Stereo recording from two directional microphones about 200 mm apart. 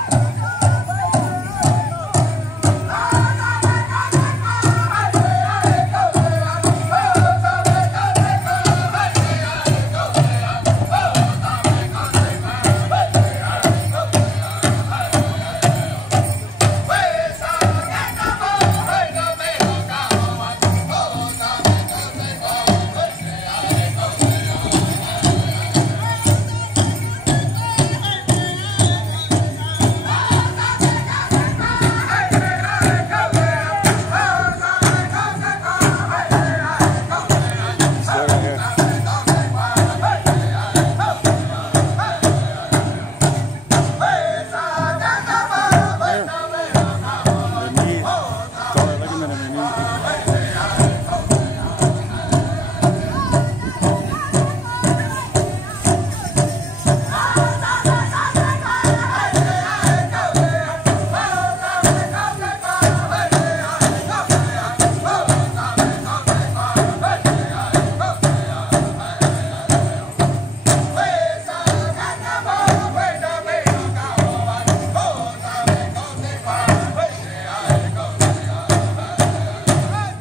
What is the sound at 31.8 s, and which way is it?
Music, centre (ahead or behind).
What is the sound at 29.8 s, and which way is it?
Music, 20° left (ahead or behind).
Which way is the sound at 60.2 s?
Centre (ahead or behind).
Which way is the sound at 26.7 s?
25° left (ahead or behind).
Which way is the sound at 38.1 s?
15° left (ahead or behind).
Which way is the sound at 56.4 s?
15° left (ahead or behind).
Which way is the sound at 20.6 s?
15° left (ahead or behind).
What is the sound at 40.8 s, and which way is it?
Music, 5° left (ahead or behind).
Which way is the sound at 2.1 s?
15° right (ahead or behind).